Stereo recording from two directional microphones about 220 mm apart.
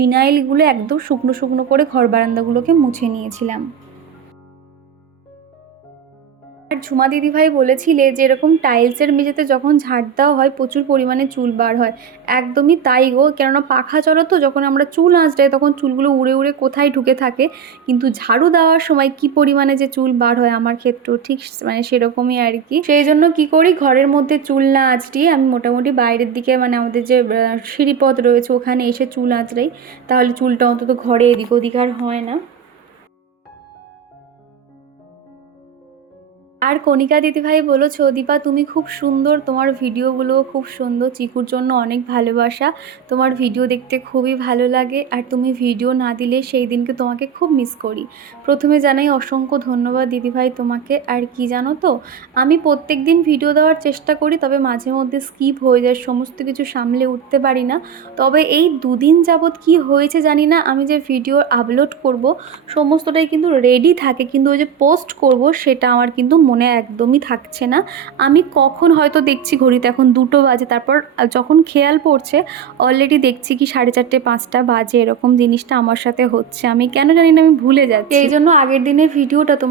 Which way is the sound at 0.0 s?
45° right (ahead or behind).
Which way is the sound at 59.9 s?
45° right (ahead or behind).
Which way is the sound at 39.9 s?
45° right (ahead or behind).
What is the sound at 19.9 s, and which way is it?
Speech, 45° right (ahead or behind).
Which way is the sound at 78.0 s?
35° right (ahead or behind).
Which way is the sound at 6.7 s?
40° right (ahead or behind).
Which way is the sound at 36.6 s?
40° right (ahead or behind).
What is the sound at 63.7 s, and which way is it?
Speech, 45° right (ahead or behind).